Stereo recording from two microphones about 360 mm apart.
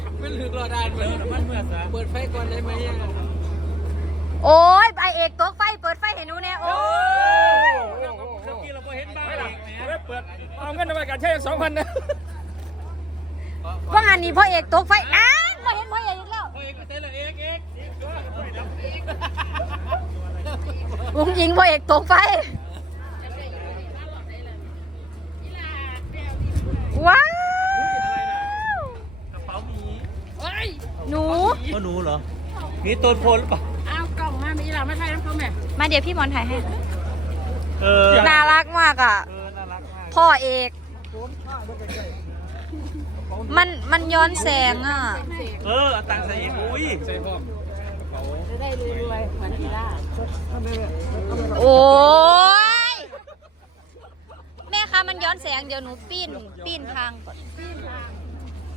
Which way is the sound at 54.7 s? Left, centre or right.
Centre.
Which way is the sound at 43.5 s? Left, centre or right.
Centre.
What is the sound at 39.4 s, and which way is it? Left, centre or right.
Speech, right.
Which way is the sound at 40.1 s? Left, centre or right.
Centre.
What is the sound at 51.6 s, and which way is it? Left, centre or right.
Speech, centre.